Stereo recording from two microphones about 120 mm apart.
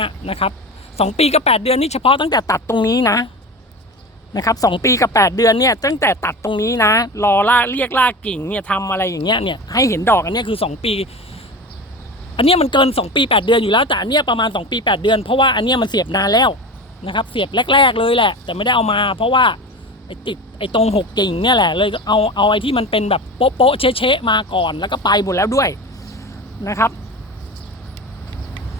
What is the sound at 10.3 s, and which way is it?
Speech, 50° left (ahead or behind).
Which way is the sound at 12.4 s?
55° left (ahead or behind).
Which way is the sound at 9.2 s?
40° left (ahead or behind).